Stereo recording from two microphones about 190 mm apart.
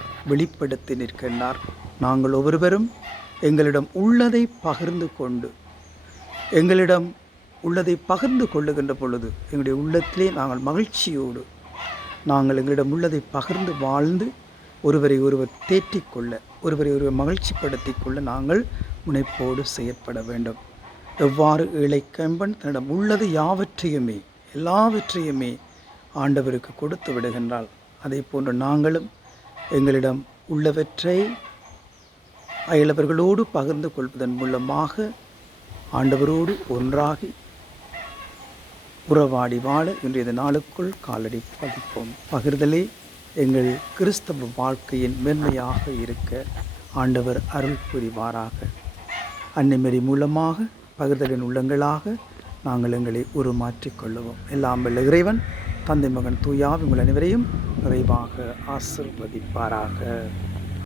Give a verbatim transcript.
வெளிப்படுத்தி நிற்கின்றார். நாங்கள் ஒவ்வொருவரும் எங்களிடம் உள்ளதை பகிர்ந்து கொண்டு எங்களிடம் உள்ளதை பகிர்ந்து கொள்ளுகின்ற பொழுது எங்களுடைய உள்ளத்திலே நாங்கள் மகிழ்ச்சியோடு நாங்கள் எங்களிடம் உள்ளதை பகிர்ந்து வாழ்ந்து ஒருவரை ஒருவர் தேற்றிக்கொள்ள ஒருவரை ஒருவர் மகிழ்ச்சிப்படுத்தி கொள்ள நாங்கள் முனைப்போடு செயற்பட வேண்டும். எவ்வாறு ஏழை கைம்பன் தன்னிடம் உள்ளது யாவற்றையுமே எல்லாவற்றையுமே ஆண்டவருக்கு கொடுத்து விடுகின்றாள், அதே போன்று நாங்களும் எங்களிடம் உள்ளவற்றை அயலவர்களோடு பகிர்ந்து கொள்வதன் மூலமாக ஆண்டவரோடு ஒன்றாகி உறவாடி வாழ இன்றைய நாளுக்குள் காலடி பதிப்போம். பகிர்தலே எங்கள் கிறிஸ்தவ வாழ்க்கையின் மென்மையாக இருக்க ஆண்டவர் அருள் புரிவாராக. அன்னைமரி மூலமாக பகிர்தலின் உள்ளங்களாக நாங்கள் எங்களை உருமாற்றிக் கொள்ளுவோம். எல்லாம் வல்ல இறைவன் தந்தை மகன் தூயாவி உங்கள் அனைவரையும் நிறைவாக ஆசீர்வதிப்பாராக.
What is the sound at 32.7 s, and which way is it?
Speech, centre (ahead or behind).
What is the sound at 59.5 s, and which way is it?
Speech, 5° left (ahead or behind).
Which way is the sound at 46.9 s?
Centre (ahead or behind).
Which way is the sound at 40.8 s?
Centre (ahead or behind).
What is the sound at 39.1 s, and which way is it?
Speech, centre (ahead or behind).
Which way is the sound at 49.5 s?
Centre (ahead or behind).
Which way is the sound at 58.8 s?
20° right (ahead or behind).